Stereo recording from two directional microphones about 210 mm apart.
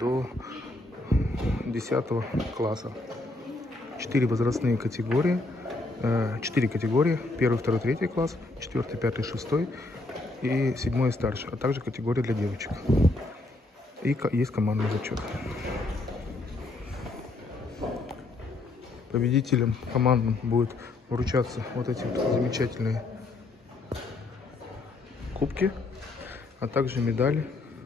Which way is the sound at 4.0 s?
15° right (ahead or behind).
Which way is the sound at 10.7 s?
15° right (ahead or behind).